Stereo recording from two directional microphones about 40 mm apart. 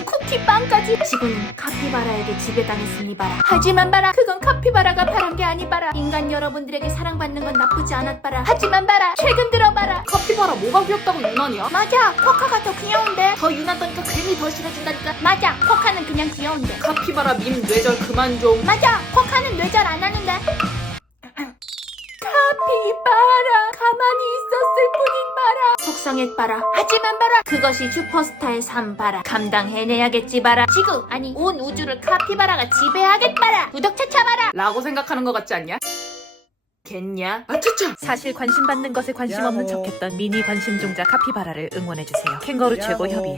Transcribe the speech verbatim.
쿠키빵까지. 지구는 카피바라에게 지배당했으니 봐라. 하지만 봐라, 그건 카피바라가 바란 게 아니 봐라. 인간 여러분들에게 사랑받는 건 나쁘지 않았 봐라. 하지만 봐라, 최근 들어 봐라. 카피바라 뭐가 귀엽다고 유난이야? 맞아, 포카가 더 귀여운데. 더 유난하니까 괜히 더 싫어진다니까. 맞아, 포카는 그냥 귀여운데. 카피바라 밈 뇌절 그만 좀. 맞아, 포카는 뇌절 안 하는데. 카피바라 가만히 있었을 뿐인 바라. 속상했바라. 하지만 바라, 그것이 슈퍼스타의 삶 바라. 감당해내야겠지 바라. 지구 아니 온 우주를 카피바라가 지배하겠바라. 구독 찾아봐라 라고 생각하는 것 같지 않냐? 겠냐? 아차차! 사실 관심 받는 것에 관심 야호. 없는 척했던 미니 관심 종자 카피바라를 응원해주세요. 캥거루 야호. 최고 협의회.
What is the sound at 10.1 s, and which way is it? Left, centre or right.
Speech, centre.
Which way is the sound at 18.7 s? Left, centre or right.
Left.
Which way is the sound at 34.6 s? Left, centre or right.
Centre.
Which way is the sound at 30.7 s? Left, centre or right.
Left.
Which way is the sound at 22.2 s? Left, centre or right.
Left.